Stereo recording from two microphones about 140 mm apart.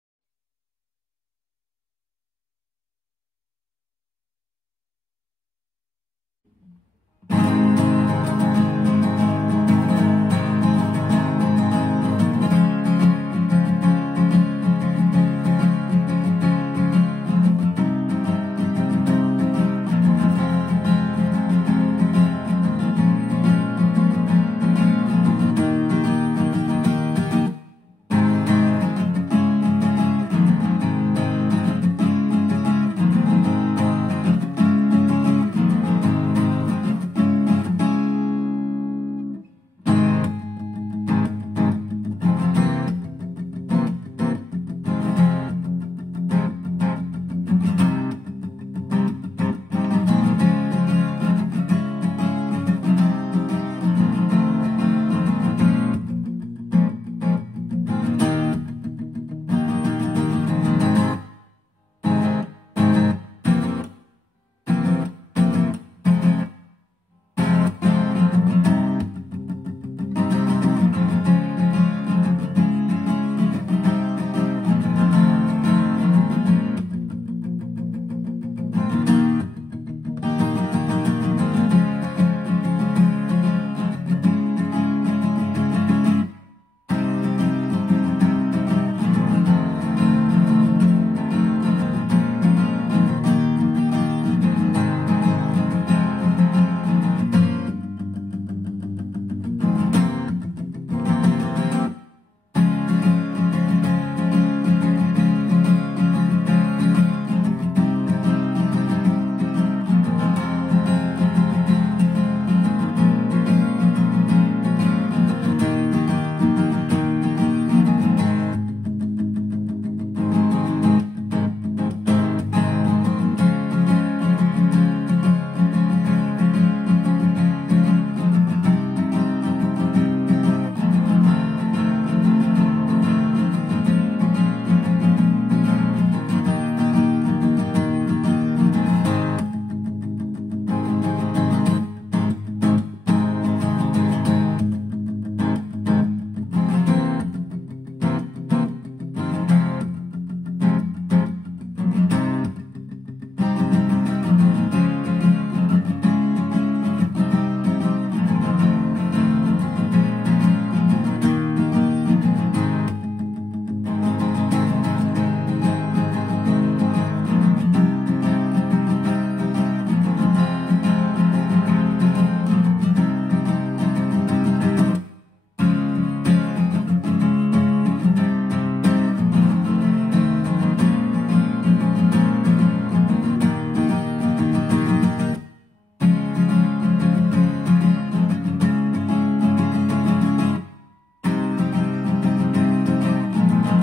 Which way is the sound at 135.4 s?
15° left (ahead or behind).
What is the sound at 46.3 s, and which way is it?
Music, 20° left (ahead or behind).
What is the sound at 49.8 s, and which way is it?
Music, 20° left (ahead or behind).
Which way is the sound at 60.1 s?
20° left (ahead or behind).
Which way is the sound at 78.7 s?
20° left (ahead or behind).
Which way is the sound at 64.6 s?
20° left (ahead or behind).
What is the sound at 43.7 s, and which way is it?
Music, 25° left (ahead or behind).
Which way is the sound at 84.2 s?
25° left (ahead or behind).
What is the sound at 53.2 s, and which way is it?
Music, 15° left (ahead or behind).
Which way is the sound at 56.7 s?
20° left (ahead or behind).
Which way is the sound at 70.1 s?
20° left (ahead or behind).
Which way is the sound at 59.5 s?
30° left (ahead or behind).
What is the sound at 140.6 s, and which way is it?
Music, 25° left (ahead or behind).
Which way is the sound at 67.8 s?
20° left (ahead or behind).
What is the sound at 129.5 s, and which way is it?
Music, 25° left (ahead or behind).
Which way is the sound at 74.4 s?
20° left (ahead or behind).